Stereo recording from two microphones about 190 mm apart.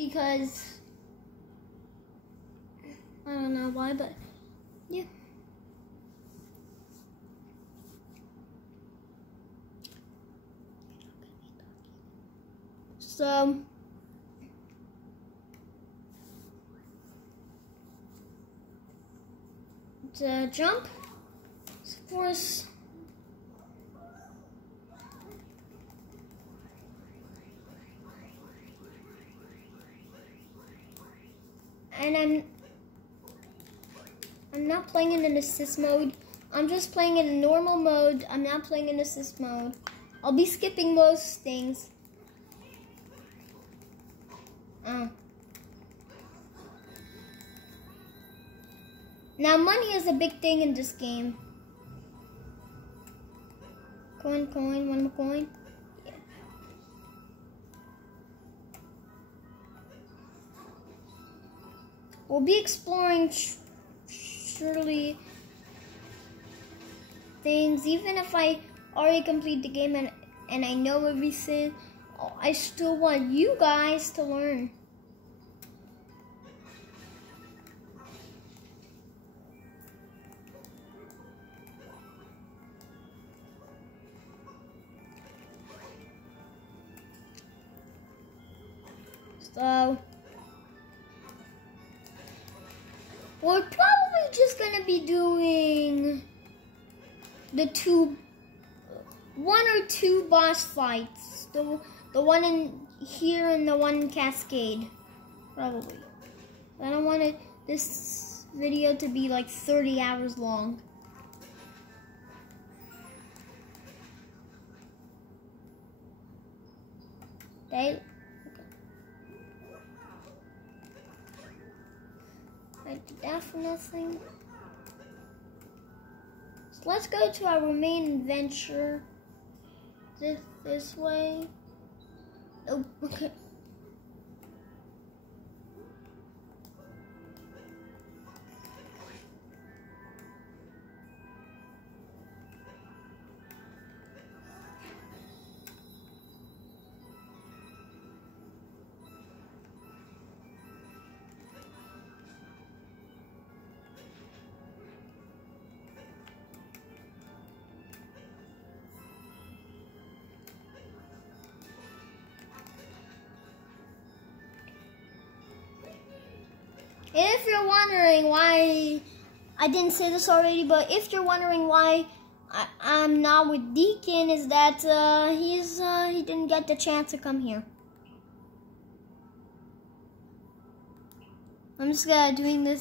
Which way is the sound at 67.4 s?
40° left (ahead or behind).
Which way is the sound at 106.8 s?
40° left (ahead or behind).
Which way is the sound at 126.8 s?
40° left (ahead or behind).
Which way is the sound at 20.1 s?
40° left (ahead or behind).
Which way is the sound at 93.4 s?
40° left (ahead or behind).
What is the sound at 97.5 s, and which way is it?
Speech, 40° left (ahead or behind).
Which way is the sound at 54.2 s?
40° left (ahead or behind).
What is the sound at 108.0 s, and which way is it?
Speech, 35° left (ahead or behind).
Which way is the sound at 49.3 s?
40° left (ahead or behind).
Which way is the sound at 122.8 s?
40° left (ahead or behind).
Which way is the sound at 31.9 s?
40° left (ahead or behind).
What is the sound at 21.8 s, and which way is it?
Speech, 40° left (ahead or behind).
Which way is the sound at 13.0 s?
35° left (ahead or behind).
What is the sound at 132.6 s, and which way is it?
Music, 40° left (ahead or behind).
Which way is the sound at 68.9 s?
40° left (ahead or behind).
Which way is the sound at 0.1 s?
45° left (ahead or behind).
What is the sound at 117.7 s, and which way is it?
A child's voice, 40° left (ahead or behind).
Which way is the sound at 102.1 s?
40° left (ahead or behind).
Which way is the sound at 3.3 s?
45° left (ahead or behind).